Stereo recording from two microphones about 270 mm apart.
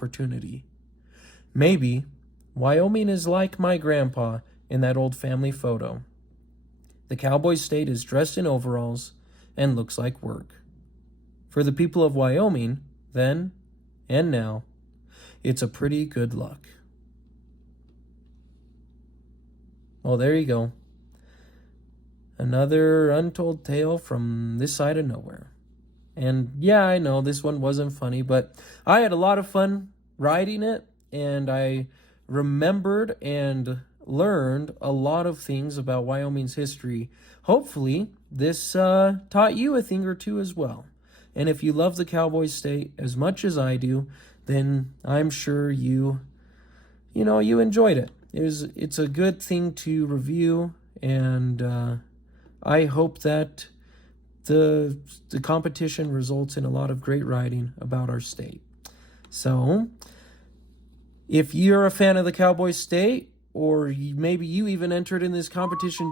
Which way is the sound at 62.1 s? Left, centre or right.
Centre.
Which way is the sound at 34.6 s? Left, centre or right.
Centre.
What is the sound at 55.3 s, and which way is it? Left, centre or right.
Speech, centre.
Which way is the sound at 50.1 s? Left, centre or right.
Centre.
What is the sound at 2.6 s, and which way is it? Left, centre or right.
Speech, centre.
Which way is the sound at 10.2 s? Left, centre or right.
Centre.